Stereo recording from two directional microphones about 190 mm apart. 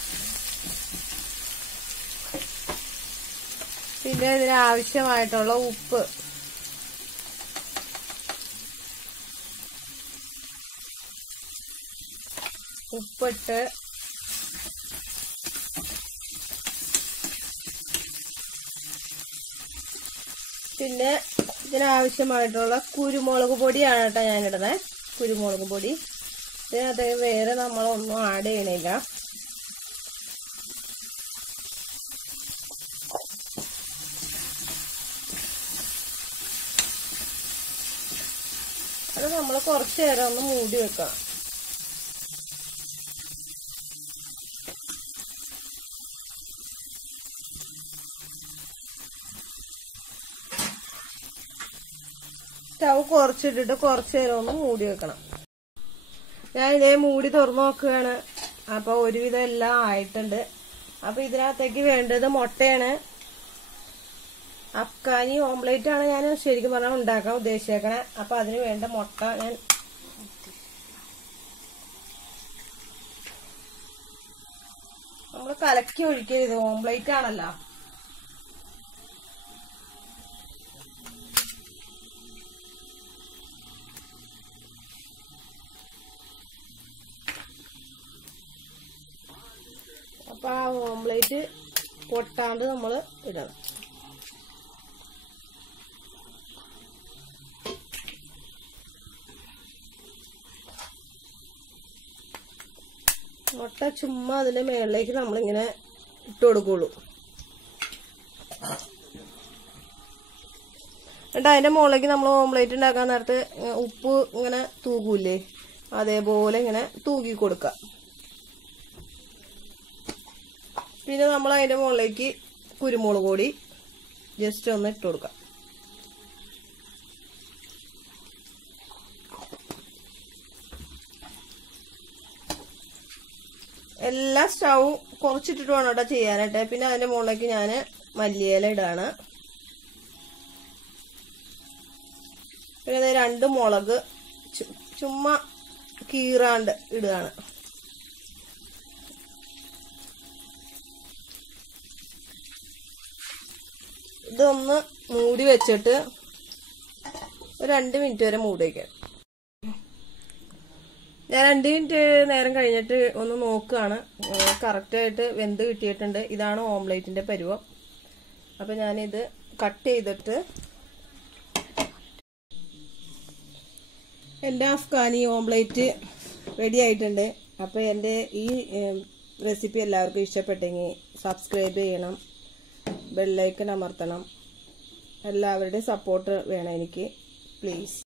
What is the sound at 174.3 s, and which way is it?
Speech, 30° right (ahead or behind).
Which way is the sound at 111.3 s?
10° right (ahead or behind).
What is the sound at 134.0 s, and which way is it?
A woman's voice, 25° right (ahead or behind).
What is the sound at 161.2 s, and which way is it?
A woman's voice, 15° right (ahead or behind).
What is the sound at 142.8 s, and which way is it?
Speech, 25° right (ahead or behind).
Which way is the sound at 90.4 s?
30° right (ahead or behind).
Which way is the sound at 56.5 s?
20° right (ahead or behind).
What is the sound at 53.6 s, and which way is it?
Speech, 10° right (ahead or behind).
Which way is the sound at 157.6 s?
20° right (ahead or behind).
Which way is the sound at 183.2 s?
20° right (ahead or behind).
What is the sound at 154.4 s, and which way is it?
Speech, 25° right (ahead or behind).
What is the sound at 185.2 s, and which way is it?
Speech, 25° right (ahead or behind).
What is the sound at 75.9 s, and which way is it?
A woman's voice, 20° right (ahead or behind).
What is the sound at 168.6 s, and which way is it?
Speech, 20° right (ahead or behind).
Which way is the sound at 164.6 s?
20° right (ahead or behind).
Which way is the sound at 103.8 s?
20° right (ahead or behind).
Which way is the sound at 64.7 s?
20° right (ahead or behind).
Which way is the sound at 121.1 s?
25° right (ahead or behind).